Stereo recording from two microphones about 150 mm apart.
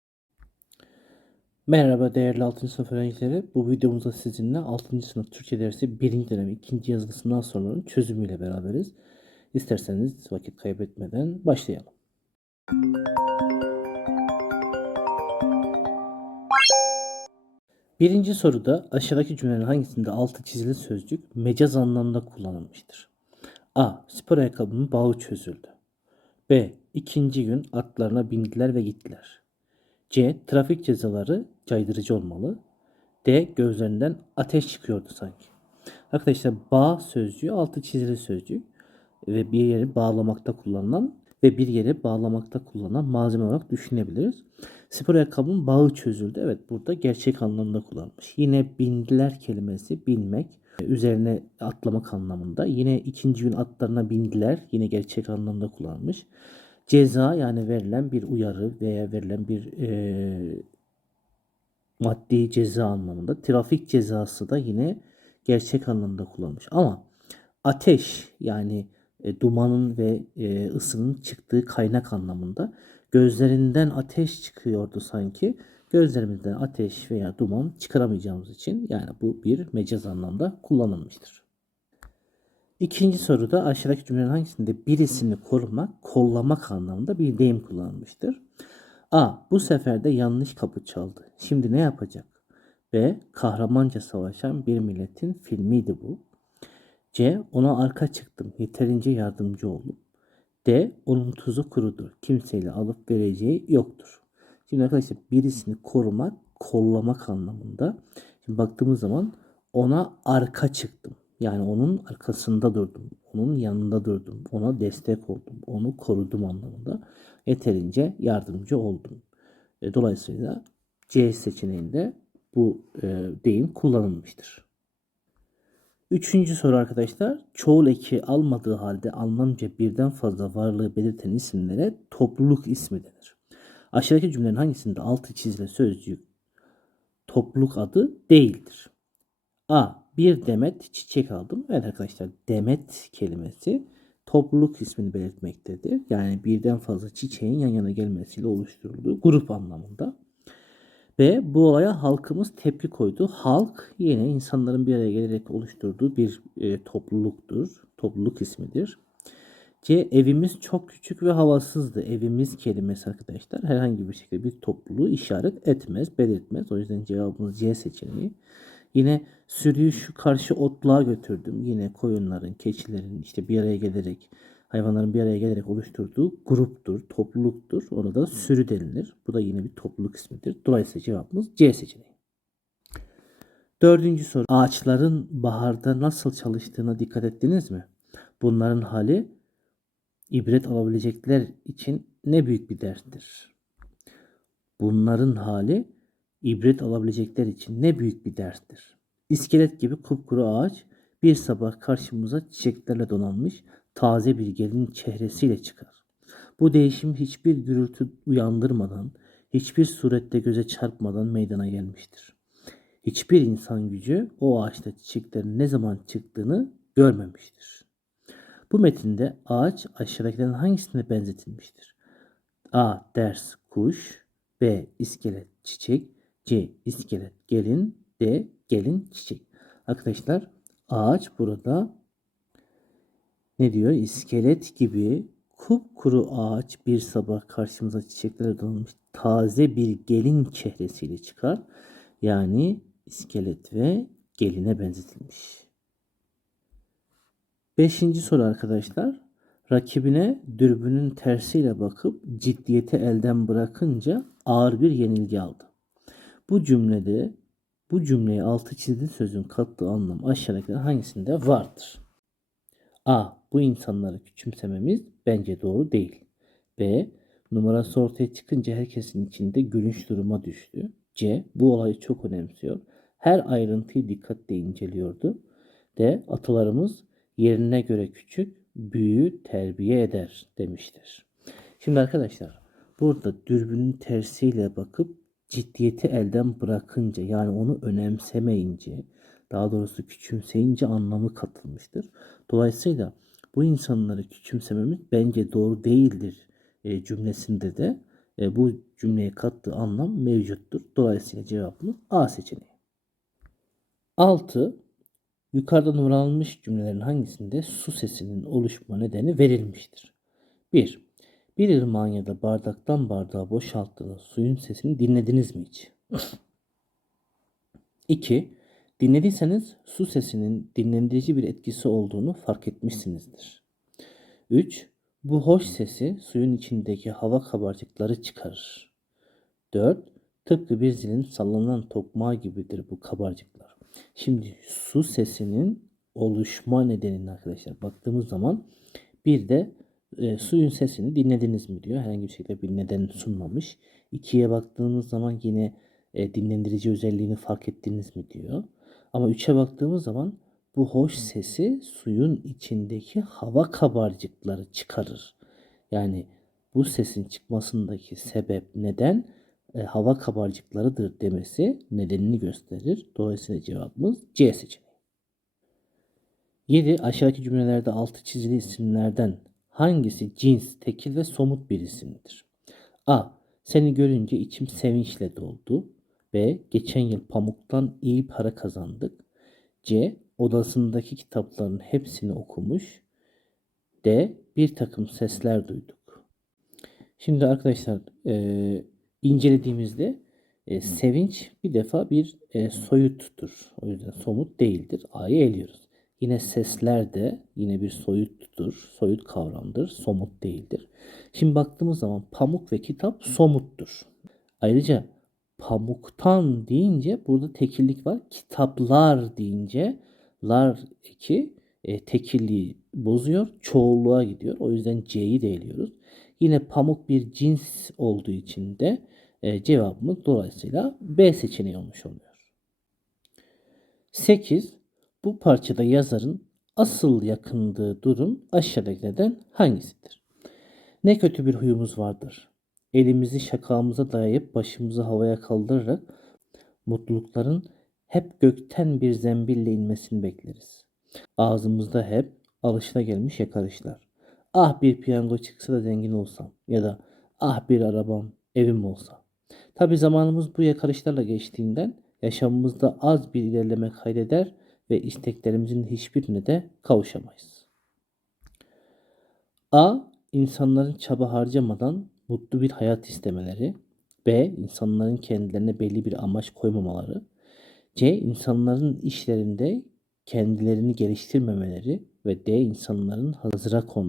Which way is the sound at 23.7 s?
15° left (ahead or behind).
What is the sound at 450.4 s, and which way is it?
Speech, 5° left (ahead or behind).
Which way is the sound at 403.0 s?
10° left (ahead or behind).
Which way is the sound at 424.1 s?
10° left (ahead or behind).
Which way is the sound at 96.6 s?
15° left (ahead or behind).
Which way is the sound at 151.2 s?
15° left (ahead or behind).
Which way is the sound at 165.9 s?
15° left (ahead or behind).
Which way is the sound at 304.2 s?
10° left (ahead or behind).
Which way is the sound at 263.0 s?
10° left (ahead or behind).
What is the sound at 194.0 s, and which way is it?
Whispering, 10° left (ahead or behind).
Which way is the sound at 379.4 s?
10° left (ahead or behind).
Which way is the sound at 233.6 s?
15° left (ahead or behind).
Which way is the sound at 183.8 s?
15° left (ahead or behind).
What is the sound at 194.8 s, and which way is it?
Speech, 15° left (ahead or behind).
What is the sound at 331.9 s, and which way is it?
Speech, 10° left (ahead or behind).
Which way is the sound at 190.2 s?
10° left (ahead or behind).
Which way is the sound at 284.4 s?
15° left (ahead or behind).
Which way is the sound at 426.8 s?
10° left (ahead or behind).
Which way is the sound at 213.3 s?
10° left (ahead or behind).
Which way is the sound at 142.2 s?
15° left (ahead or behind).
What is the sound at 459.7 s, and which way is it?
Speech, 10° left (ahead or behind).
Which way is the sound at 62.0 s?
15° left (ahead or behind).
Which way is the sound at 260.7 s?
10° left (ahead or behind).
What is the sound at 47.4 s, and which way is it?
Speech, 15° left (ahead or behind).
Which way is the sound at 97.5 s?
15° left (ahead or behind).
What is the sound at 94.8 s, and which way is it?
Speech, 15° left (ahead or behind).